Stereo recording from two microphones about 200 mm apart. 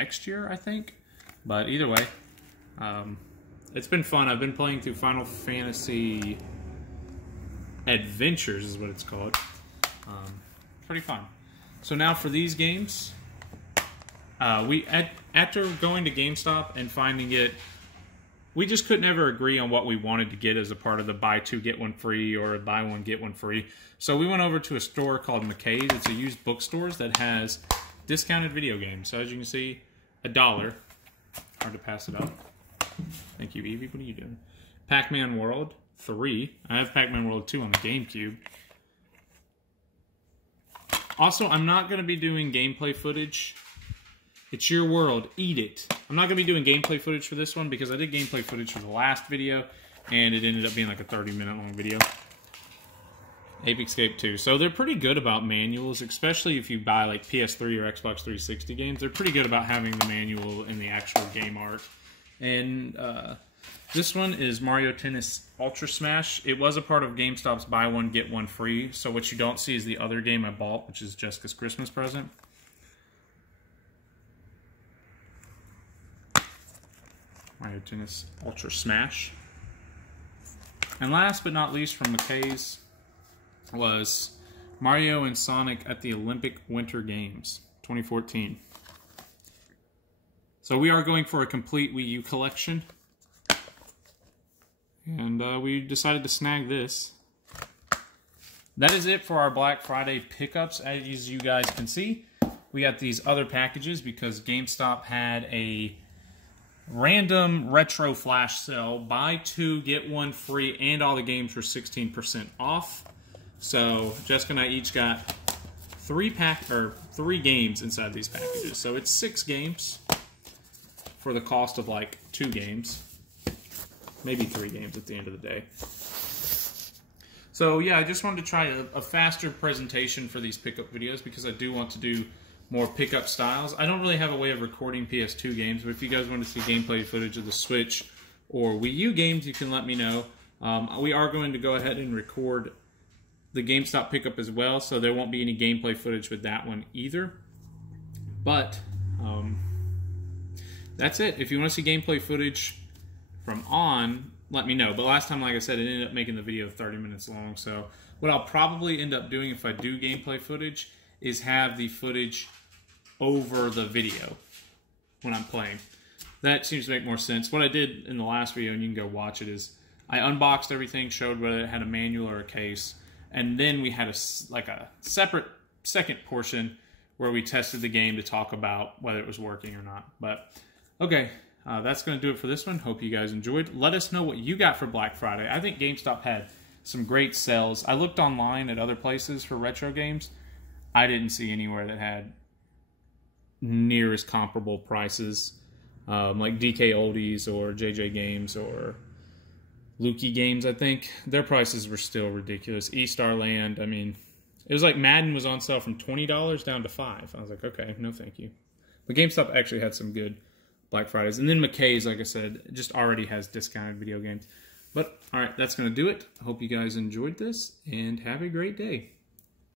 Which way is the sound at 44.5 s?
40° left (ahead or behind).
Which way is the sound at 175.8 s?
55° left (ahead or behind).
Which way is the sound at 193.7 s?
60° left (ahead or behind).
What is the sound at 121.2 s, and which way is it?
Speech, 50° left (ahead or behind).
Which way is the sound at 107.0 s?
45° left (ahead or behind).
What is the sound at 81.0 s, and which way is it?
Speech, 65° left (ahead or behind).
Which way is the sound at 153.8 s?
60° left (ahead or behind).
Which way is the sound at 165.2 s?
55° left (ahead or behind).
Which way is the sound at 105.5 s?
35° left (ahead or behind).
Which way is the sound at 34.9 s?
30° left (ahead or behind).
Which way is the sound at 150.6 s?
60° left (ahead or behind).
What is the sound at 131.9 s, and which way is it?
Speech, 55° left (ahead or behind).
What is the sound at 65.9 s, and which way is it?
Speech, 50° left (ahead or behind).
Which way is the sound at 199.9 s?
45° left (ahead or behind).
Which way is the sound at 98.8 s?
55° left (ahead or behind).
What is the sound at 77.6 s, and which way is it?
Speech, 60° left (ahead or behind).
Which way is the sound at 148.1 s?
55° left (ahead or behind).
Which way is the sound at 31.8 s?
55° left (ahead or behind).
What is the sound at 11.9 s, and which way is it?
Speech, 55° left (ahead or behind).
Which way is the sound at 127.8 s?
45° left (ahead or behind).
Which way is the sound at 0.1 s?
65° left (ahead or behind).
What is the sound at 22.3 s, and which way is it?
Speech, 50° left (ahead or behind).